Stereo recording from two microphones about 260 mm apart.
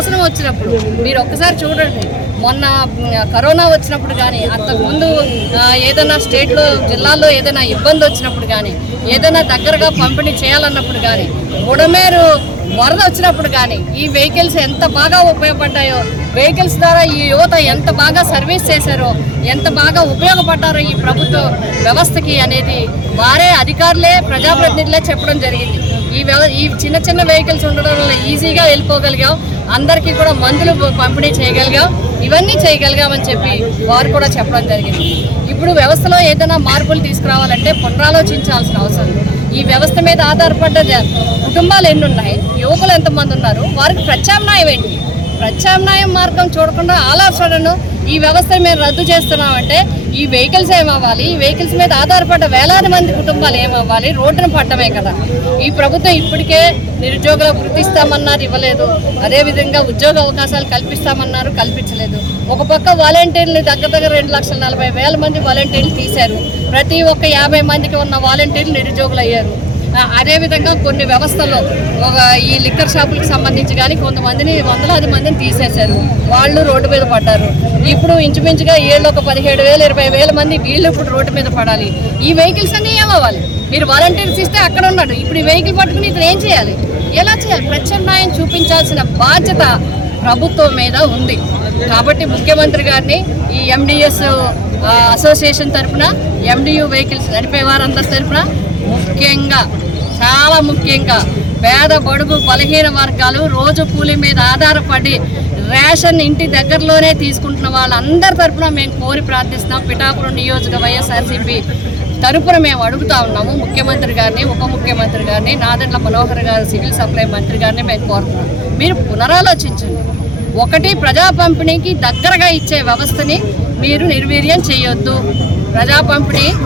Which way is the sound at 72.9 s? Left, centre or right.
Left.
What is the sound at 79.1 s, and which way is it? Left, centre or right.
Speech, left.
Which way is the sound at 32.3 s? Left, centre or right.
Centre.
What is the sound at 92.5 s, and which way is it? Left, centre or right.
Speech, centre.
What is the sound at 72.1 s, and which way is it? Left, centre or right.
Speech, centre.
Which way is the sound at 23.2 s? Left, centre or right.
Centre.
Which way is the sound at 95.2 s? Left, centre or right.
Centre.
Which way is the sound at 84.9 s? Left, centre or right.
Centre.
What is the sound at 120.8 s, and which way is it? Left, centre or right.
Speech, centre.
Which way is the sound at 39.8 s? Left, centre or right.
Centre.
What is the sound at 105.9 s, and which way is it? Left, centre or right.
Speech, centre.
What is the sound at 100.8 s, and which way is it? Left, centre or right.
Speech, centre.